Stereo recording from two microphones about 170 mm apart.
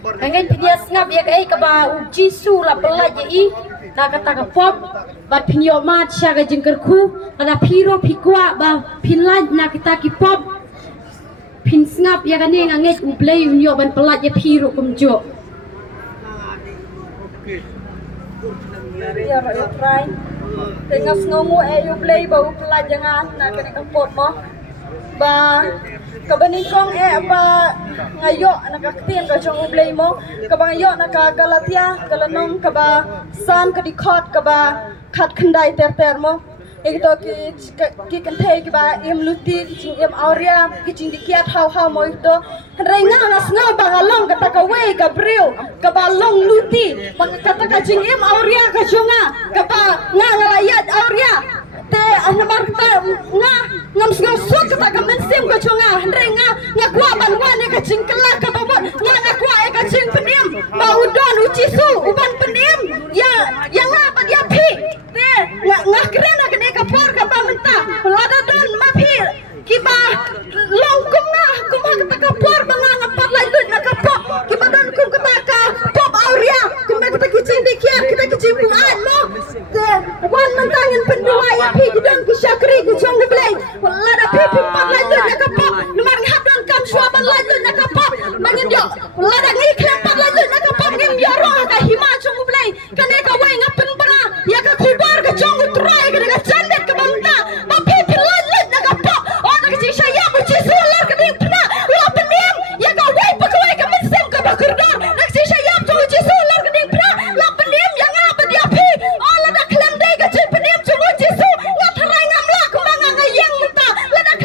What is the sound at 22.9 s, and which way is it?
A woman's voice, 25° left (ahead or behind).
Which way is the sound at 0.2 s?
15° left (ahead or behind).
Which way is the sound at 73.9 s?
10° right (ahead or behind).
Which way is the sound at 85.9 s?
45° left (ahead or behind).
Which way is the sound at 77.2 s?
90° right.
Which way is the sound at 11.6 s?
50° left (ahead or behind).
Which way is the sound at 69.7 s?
40° left (ahead or behind).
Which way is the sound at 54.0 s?
30° left (ahead or behind).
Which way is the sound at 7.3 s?
40° left (ahead or behind).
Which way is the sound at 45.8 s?
30° left (ahead or behind).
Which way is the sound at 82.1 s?
40° left (ahead or behind).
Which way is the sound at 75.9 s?
35° right (ahead or behind).